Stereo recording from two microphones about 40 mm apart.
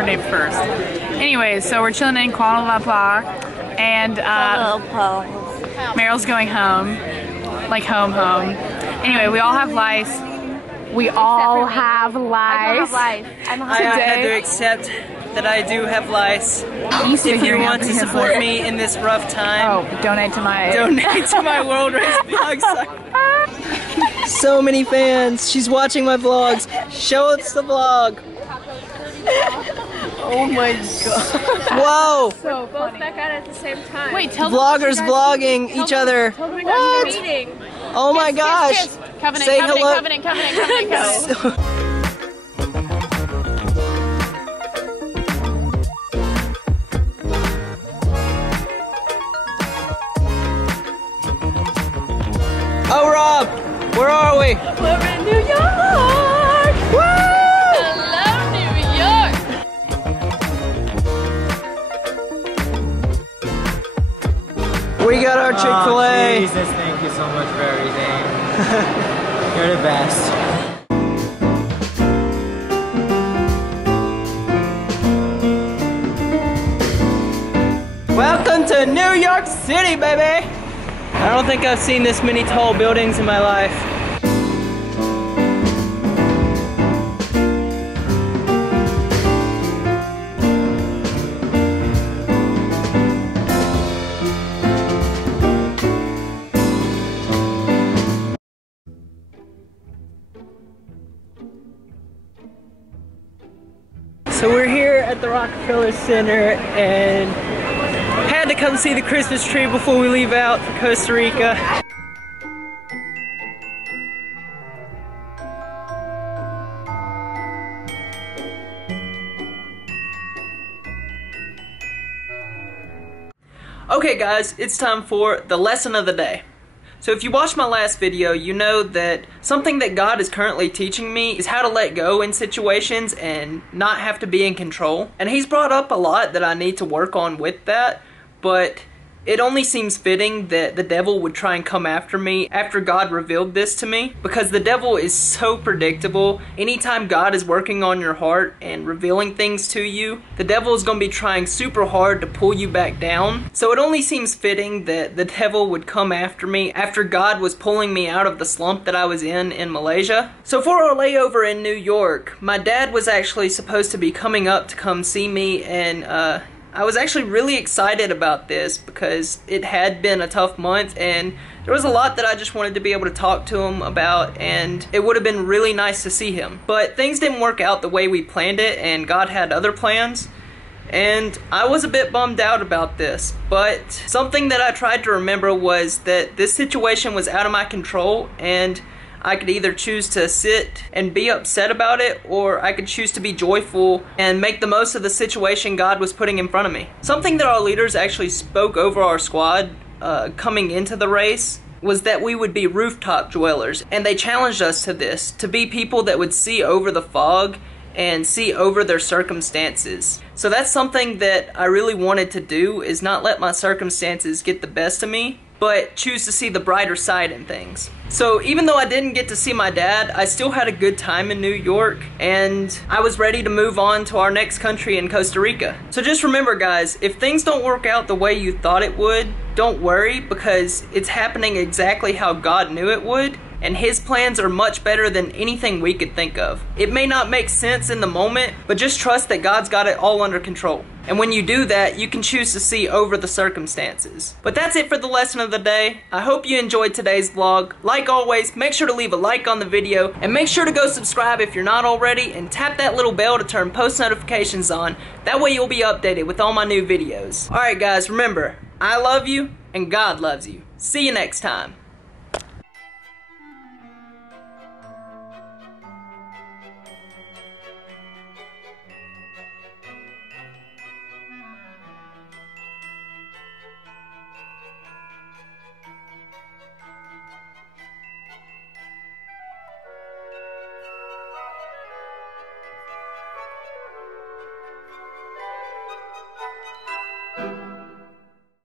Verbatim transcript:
Day first. Anyway, so we're chilling in Kuala Lumpur, and uh, Meryl's going home, like home, home. Anyway, we all have lice. We all have lice. I had to accept that I do have lice. If you want to support me in this rough time, oh, donate to my donate to my World Race blog site. So many fans. She's watching my vlogs. Show us the vlog. Oh my god. Whoa! So both back out at the same time. Wait, tell Vloggers vlogging tell each them, other. Tell them what? Meeting. Oh my kiss, gosh. Kiss, kiss. Covenant, Say covenant, hello. Covenant, covenant, covenant, covenant. Oh, Rob! Where are we? We're in New York! Woo! We got our Chick-fil-A. Oh, Jesus, thank you so much for everything. You're the best. Welcome to New York City, baby! I don't think I've seen this many tall buildings in my life. So we're here at the Rockefeller Center and had to come see the Christmas tree before we leave out for Costa Rica. Okay guys, it's time for the lesson of the day. So if you watched my last video, you know that something that God is currently teaching me is how to let go in situations and not have to be in control. And He's brought up a lot that I need to work on with that, but it only seems fitting that the devil would try and come after me after God revealed this to me, because the devil is so predictable. Anytime God is working on your heart and revealing things to you, the devil is going to be trying super hard to pull you back down. So it only seems fitting that the devil would come after me after God was pulling me out of the slump that I was in in Malaysia. So for our layover in New York, my dad was actually supposed to be coming up to come see me, and uh, I was actually really excited about this because it had been a tough month and there was a lot that I just wanted to be able to talk to him about, and it would have been really nice to see him. But things didn't work out the way we planned it, and God had other plans. And I was a bit bummed out about this, but something that I tried to remember was that this situation was out of my control, and I could either choose to sit and be upset about it, or I could choose to be joyful and make the most of the situation God was putting in front of me. Something that our leaders actually spoke over our squad uh, coming into the race was that we would be rooftop dwellers, and they challenged us to this, to be people that would see over the fog and see over their circumstances. So that's something that I really wanted to do, is not let my circumstances get the best of me, but choose to see the brighter side in things. So even though I didn't get to see my dad, I still had a good time in New York, and I was ready to move on to our next country in Costa Rica. So just remember guys, if things don't work out the way you thought it would, don't worry, because it's happening exactly how God knew it would, and His plans are much better than anything we could think of. It may not make sense in the moment, but just trust that God's got it all under control. And when you do that, you can choose to see over the circumstances. But that's it for the lesson of the day. I hope you enjoyed today's vlog. Like always, make sure to leave a like on the video, and make sure to go subscribe if you're not already, and tap that little bell to turn post notifications on. That way you'll be updated with all my new videos. Alright guys, remember, I love you, and God loves you. See you next time.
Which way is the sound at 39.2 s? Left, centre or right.
Left.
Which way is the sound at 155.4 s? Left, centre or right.
Centre.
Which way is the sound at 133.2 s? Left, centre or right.
Centre.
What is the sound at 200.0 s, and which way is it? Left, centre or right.
Speech, centre.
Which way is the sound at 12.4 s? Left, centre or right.
Right.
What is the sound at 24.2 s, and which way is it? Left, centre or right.
Speech, centre.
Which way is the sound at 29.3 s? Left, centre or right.
Left.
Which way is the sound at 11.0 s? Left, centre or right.
Right.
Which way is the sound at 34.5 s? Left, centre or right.
Centre.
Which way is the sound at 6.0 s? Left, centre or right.
Centre.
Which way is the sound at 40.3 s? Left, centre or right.
Centre.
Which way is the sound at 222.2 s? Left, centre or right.
Centre.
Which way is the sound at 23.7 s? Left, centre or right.
Left.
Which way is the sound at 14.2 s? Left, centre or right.
Centre.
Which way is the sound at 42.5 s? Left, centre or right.
Centre.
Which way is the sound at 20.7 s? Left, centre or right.
Centre.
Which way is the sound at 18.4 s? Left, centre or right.
Centre.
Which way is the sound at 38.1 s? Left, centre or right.
Centre.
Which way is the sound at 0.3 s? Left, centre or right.
Centre.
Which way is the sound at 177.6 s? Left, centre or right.
Centre.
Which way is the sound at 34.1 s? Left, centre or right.
Left.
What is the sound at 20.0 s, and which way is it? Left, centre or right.
Speech, right.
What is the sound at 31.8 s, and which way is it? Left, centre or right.
Speech, centre.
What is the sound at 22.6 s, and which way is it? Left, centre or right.
Speech, right.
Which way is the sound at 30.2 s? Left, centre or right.
Centre.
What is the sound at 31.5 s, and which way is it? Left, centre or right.
Speech, left.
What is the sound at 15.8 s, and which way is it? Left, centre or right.
Speech, centre.